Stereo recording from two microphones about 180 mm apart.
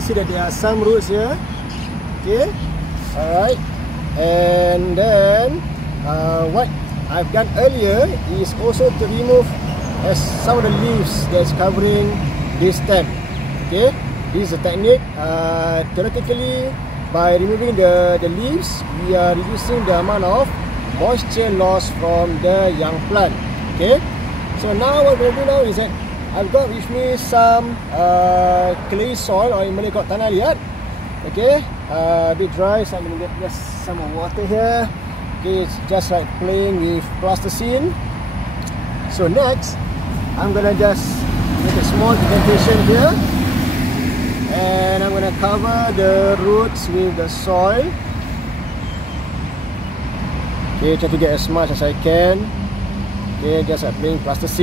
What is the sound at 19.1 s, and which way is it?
Speech, 25° right (ahead or behind).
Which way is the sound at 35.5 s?
25° right (ahead or behind).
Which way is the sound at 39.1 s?
20° right (ahead or behind).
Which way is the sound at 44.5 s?
25° right (ahead or behind).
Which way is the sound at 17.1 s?
25° right (ahead or behind).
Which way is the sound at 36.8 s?
25° right (ahead or behind).